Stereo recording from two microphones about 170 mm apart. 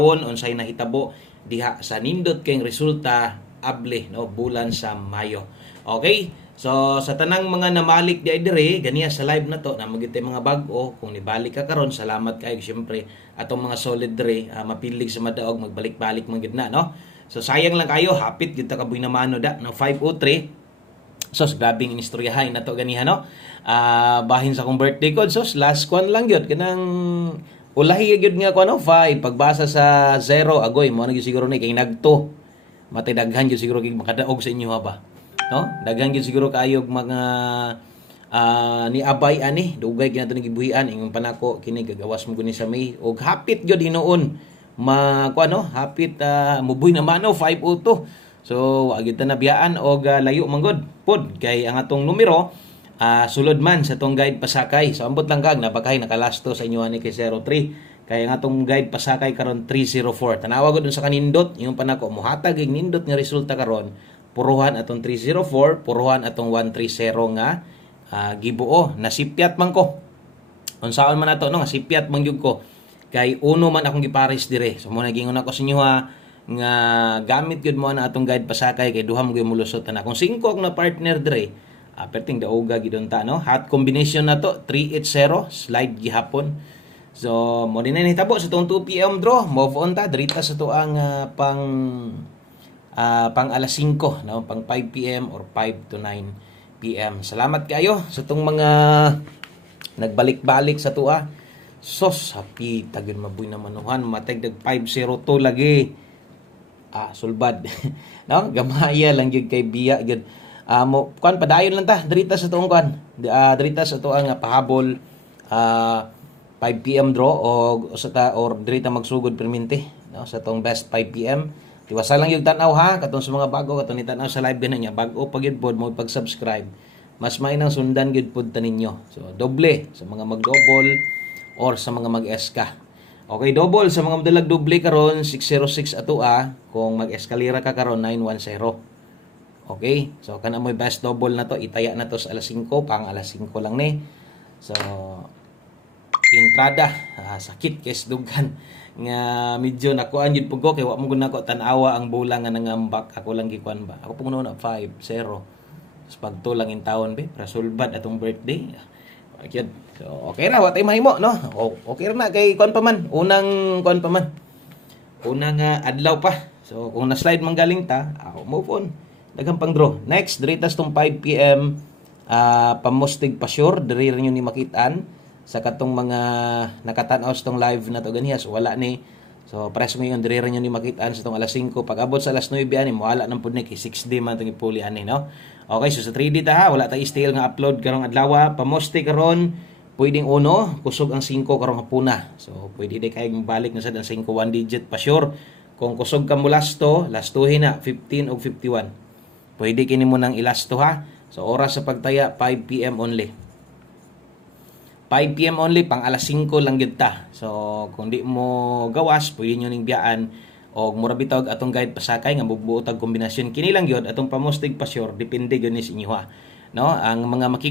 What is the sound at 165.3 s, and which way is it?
Speech, 40° left (ahead or behind).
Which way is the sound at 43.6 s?
35° left (ahead or behind).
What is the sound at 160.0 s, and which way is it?
Speech, 35° left (ahead or behind).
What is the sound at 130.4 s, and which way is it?
Speech, 60° left (ahead or behind).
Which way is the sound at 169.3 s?
35° left (ahead or behind).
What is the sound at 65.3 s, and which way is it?
Speech, 40° left (ahead or behind).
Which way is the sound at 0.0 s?
40° left (ahead or behind).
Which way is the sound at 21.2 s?
30° left (ahead or behind).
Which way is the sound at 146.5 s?
25° left (ahead or behind).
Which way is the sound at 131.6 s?
25° left (ahead or behind).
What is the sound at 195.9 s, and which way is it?
Speech, 40° left (ahead or behind).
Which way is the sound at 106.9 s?
30° left (ahead or behind).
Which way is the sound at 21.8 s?
30° left (ahead or behind).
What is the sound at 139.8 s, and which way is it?
Speech, 30° left (ahead or behind).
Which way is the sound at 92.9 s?
25° left (ahead or behind).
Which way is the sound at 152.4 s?
40° left (ahead or behind).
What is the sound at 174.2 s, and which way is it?
Speech, 25° left (ahead or behind).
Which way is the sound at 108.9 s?
25° left (ahead or behind).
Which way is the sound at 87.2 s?
35° left (ahead or behind).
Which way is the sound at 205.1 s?
35° left (ahead or behind).